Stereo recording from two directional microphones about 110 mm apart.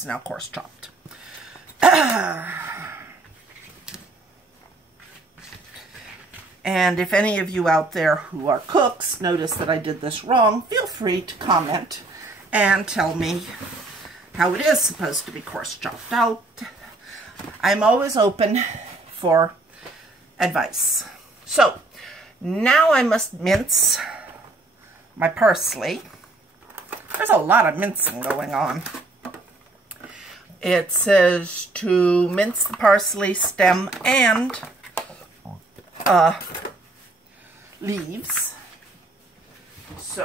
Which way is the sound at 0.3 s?
5° right (ahead or behind).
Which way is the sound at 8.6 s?
45° right (ahead or behind).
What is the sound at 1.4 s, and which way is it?
Gasp, 5° right (ahead or behind).